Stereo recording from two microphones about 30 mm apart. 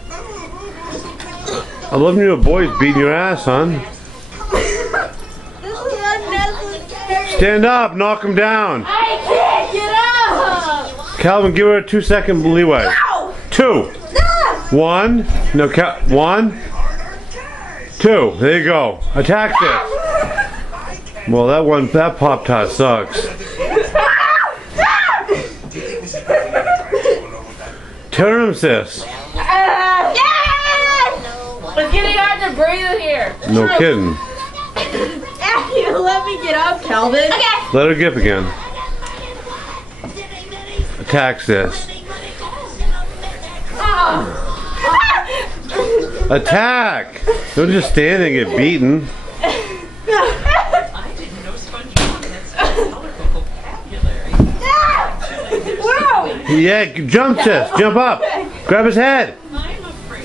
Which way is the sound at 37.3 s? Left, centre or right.
Left.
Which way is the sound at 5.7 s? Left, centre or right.
Right.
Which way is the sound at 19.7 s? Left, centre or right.
Right.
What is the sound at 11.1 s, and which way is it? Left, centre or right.
A man's voice, right.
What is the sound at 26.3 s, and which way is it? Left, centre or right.
Chuckle, centre.